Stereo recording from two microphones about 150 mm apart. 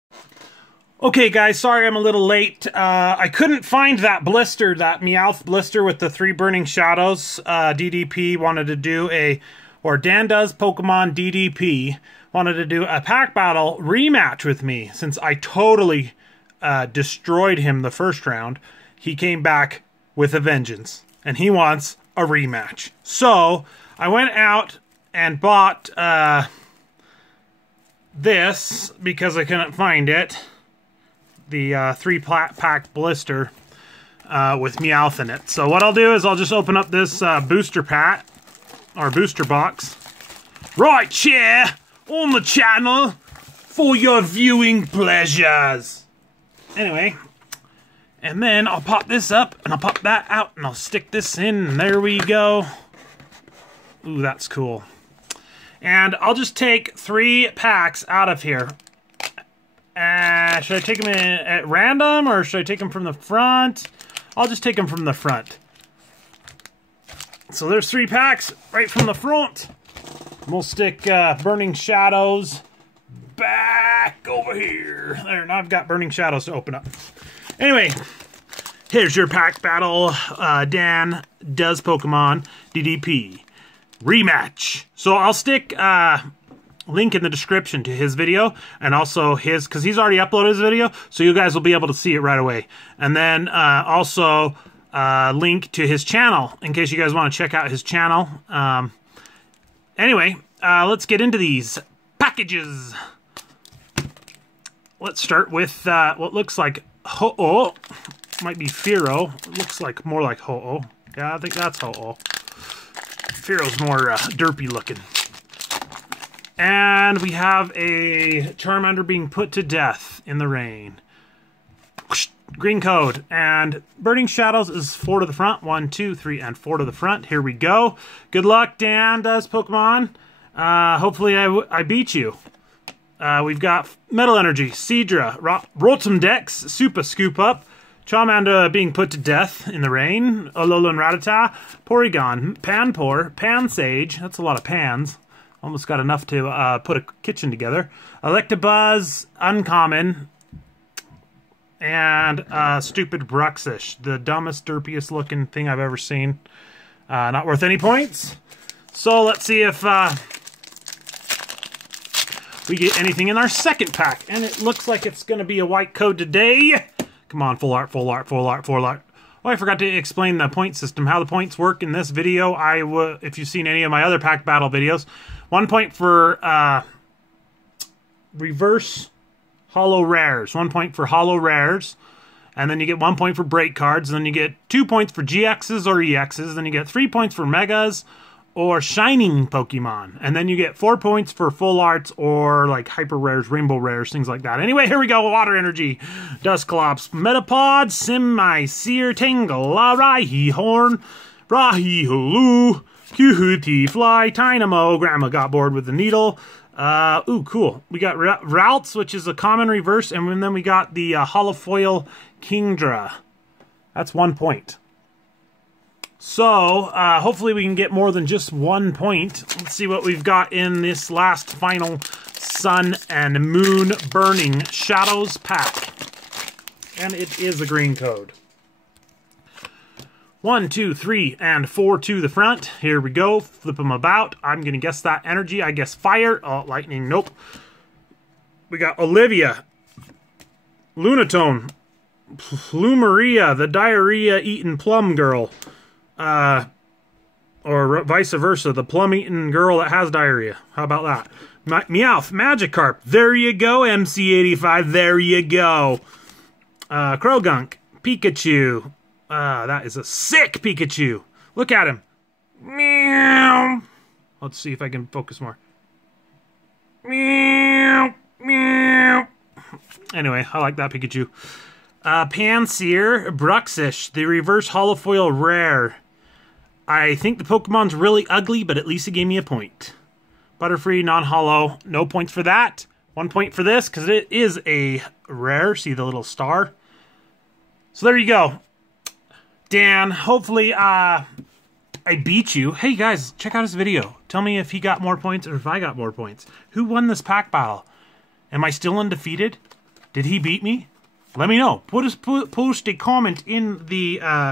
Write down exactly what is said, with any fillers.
Okay guys, sorry I'm a little late. Uh, I couldn't find that blister, that Meowth blister with the three burning shadows. Uh, D D P wanted to do a, or Dan Does Pokemon D D P wanted to do a pack battle rematch with me. Since I totally uh, destroyed him the first round, he came back with a vengeance. And he wants a rematch. So, I went out and bought uh, this because I couldn't find it. The uh, three pack blister uh, with Meowth in it. So what I'll do is I'll just open up this uh, booster pack, or booster box, right here on the channel for your viewing pleasures. Anyway, and then I'll pop this up and I'll pop that out and I'll stick this in and there we go. Ooh, that's cool. And I'll just take three packs out of here. Uh, should I take them in at random, or should I take them from the front? I'll just take them from the front. So there's three packs right from the front. We'll stick uh, Burning Shadows back over here. There, now I've got Burning Shadows to open up. Anyway, here's your pack battle. Uh, Dan Does Pokemon D D P rematch. So I'll stick... Uh, link in the description to his video, and also his, because he's already uploaded his video, so you guys will be able to see it right away. And then uh, also uh, link to his channel, in case you guys want to check out his channel. Um, anyway, uh, let's get into these packages. Let's start with uh, what looks like Ho-Oh. Might be Fearow. It looks like more like Ho-Oh. Yeah, I think that's Ho-Oh. Fearow's more uh, derpy looking. And we have a Charmander being put to death in the rain. Green code. And Burning Shadows is four to the front. One, two, three, and four to the front. Here we go. Good luck, Dan Does Pokemon. Uh, hopefully I, w I beat you. Uh, we've got Metal Energy, Seadra, Rotom Dex, Supa Scoop Up, Charmander being put to death in the rain, Alolan Rattata, Porygon, Panpour, Pansage. That's a lot of pans. Almost got enough to uh, put a kitchen together. Electabuzz, Uncommon, and uh, Stupid Bruxish, the dumbest, derpiest looking thing I've ever seen. Uh, not worth any points. So let's see if uh, we get anything in our second pack. And it looks like it's going to be a white code today. Come on, full art, full art, full art, full art. Oh, I forgot to explain the point system, how the points work in this video. I w if you've seen any of my other pack battle videos, one point for uh, reverse hollow rares, one point for hollow rares, and then you get one point for break cards, and then you get two points for G Xs or E Xs, then you get three points for megas or shining Pokemon, and then you get four points for full arts or like hyper rares, rainbow rares, things like that. Anyway, here we go. Water Energy, Dusclops, Metapod, Semi-Seer, Tangela, Rhyhorn, Rahihulu, Cutiefly, Tynamo. Grandma got bored with the needle. Uh, ooh, cool. We got Ralts, which is a common reverse, and then we got the uh, Holofoil Kingdra. That's one point. So, uh, hopefully we can get more than just one point. Let's see what we've got in this last final Sun and Moon Burning Shadows pack. And it is a green code. One, two, three, and four to the front. Here we go. Flip them about. I'm going to guess that energy. I guess fire. Oh, lightning. Nope. We got Olivia, Lunatone, Plumeria, the diarrhea-eating plum girl. Uh, or vice versa, the plum-eating girl that has diarrhea. How about that? My, Meowth, Magikarp. There you go, M C eighty-five. There you go. Uh, Krogunk, Pikachu. Uh, that is a sick Pikachu. Look at him. Meow. Let's see if I can focus more. Meow. Meow. Anyway, I like that Pikachu. Uh, Panseer, Bruxish, the reverse holofoil rare. I think the Pokemon's really ugly, but at least it gave me a point. Butterfree, non-hollow, no points for that. One point for this, because it is a rare. See the little star? So there you go. Dan, hopefully uh, I beat you. Hey guys, check out his video. Tell me if he got more points or if I got more points. Who won this pack battle? Am I still undefeated? Did he beat me? Let me know. Put a, post a comment in the... Uh,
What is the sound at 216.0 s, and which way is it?
Speech, 15° left (ahead or behind).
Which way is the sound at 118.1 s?
40° left (ahead or behind).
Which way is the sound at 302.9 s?
20° left (ahead or behind).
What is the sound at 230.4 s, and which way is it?
Speech, 10° left (ahead or behind).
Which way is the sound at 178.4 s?
30° left (ahead or behind).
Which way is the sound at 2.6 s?
25° left (ahead or behind).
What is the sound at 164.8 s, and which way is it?
Speech, 30° left (ahead or behind).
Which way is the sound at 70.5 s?
30° left (ahead or behind).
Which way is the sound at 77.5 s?
5° right (ahead or behind).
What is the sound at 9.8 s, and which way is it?
Speech, 10° right (ahead or behind).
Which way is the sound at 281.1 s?
Centre (ahead or behind).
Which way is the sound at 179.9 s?
10° left (ahead or behind).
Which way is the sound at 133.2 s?
5° left (ahead or behind).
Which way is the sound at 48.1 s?
5° left (ahead or behind).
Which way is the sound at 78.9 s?
Centre (ahead or behind).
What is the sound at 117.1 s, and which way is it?
Speech, 5° left (ahead or behind).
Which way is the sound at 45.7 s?
20° left (ahead or behind).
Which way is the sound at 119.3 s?
10° left (ahead or behind).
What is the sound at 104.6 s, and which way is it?
Speech, 5° left (ahead or behind).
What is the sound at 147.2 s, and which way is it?
Speech, 20° left (ahead or behind).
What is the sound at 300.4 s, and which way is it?
Speech, centre (ahead or behind).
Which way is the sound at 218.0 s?
25° right (ahead or behind).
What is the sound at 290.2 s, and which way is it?
Speech, 25° right (ahead or behind).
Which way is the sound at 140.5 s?
10° left (ahead or behind).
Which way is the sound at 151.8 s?
5° left (ahead or behind).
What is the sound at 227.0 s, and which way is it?
Speech, 25° right (ahead or behind).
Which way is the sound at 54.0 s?
Centre (ahead or behind).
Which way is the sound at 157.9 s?
25° left (ahead or behind).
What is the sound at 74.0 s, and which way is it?
Speech, 85° left.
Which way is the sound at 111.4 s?
10° left (ahead or behind).